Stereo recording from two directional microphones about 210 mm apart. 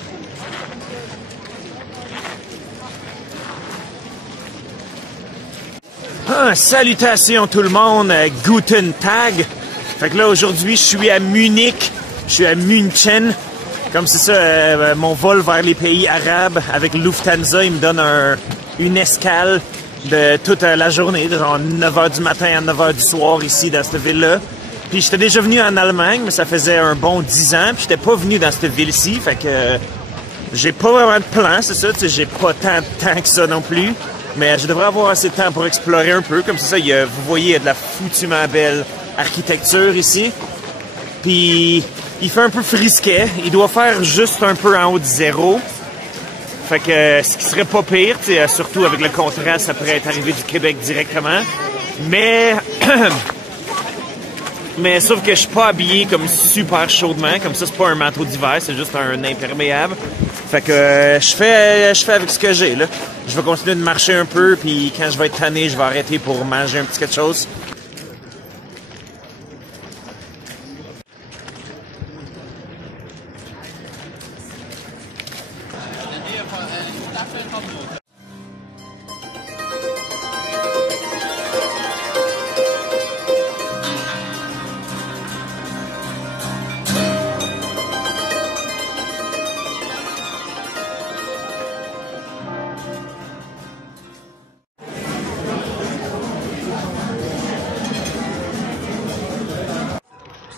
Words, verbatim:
Ah, salutations tout le monde, Guten Tag. Fait que là aujourd'hui je suis à Munich, je suis à München. Comme c'est ça, euh, mon vol vers les pays arabes avec Lufthansa, il me donne un, une escale de toute la journée, de genre neuf heures du matin à neuf heures du soir ici dans cette ville-là. Puis j'étais déjà venu en Allemagne, mais ça faisait un bon dix ans, puis j'étais pas venu dans cette ville-ci, fait que euh, j'ai pas vraiment de plan, c'est ça, tu sais, j'ai pas tant de temps que ça non plus. Mais je devrais avoir assez de temps pour explorer un peu. Comme c'est ça, il y a, vous voyez, il y a de la foutument belle architecture ici. Puis, il fait un peu frisquet. Il doit faire juste un peu en haut de zéro. Fait que ce qui serait pas pire, surtout avec le contraste, ça pourrait être arrivé du Québec directement. Mais, mais sauf que je suis pas habillé comme super chaudement. Comme ça, c'est pas un manteau d'hiver, c'est juste un imperméable. Fait que euh, je fais je fais avec ce que j'ai là. Je vais continuer de marcher un peu, puis quand je vais être tanné, je vais arrêter pour manger un petit quelque chose.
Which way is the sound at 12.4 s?
15° left (ahead or behind).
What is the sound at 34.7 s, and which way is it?
Speech, 20° left (ahead or behind).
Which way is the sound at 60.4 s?
10° right (ahead or behind).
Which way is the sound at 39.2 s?
20° left (ahead or behind).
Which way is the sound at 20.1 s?
10° left (ahead or behind).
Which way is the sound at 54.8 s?
5° right (ahead or behind).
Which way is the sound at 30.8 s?
10° left (ahead or behind).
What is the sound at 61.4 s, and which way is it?
Speech, centre (ahead or behind).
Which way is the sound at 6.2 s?
5° left (ahead or behind).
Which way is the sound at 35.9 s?
Centre (ahead or behind).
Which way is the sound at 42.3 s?
10° left (ahead or behind).